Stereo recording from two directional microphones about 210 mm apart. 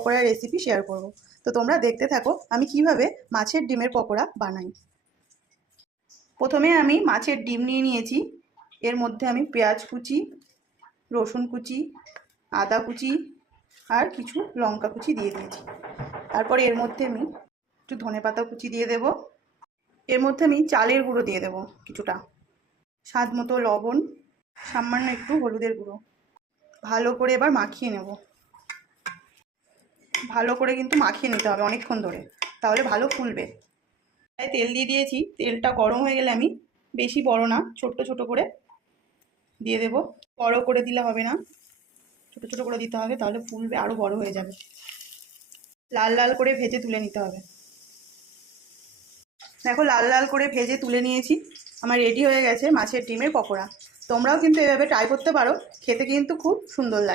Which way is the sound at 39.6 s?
25° right (ahead or behind).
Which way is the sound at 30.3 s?
15° right (ahead or behind).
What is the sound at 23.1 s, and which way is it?
Speech, 15° right (ahead or behind).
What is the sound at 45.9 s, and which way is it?
Speech, 30° right (ahead or behind).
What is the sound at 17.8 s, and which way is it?
Speech, 15° right (ahead or behind).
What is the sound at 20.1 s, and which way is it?
Speech, 15° right (ahead or behind).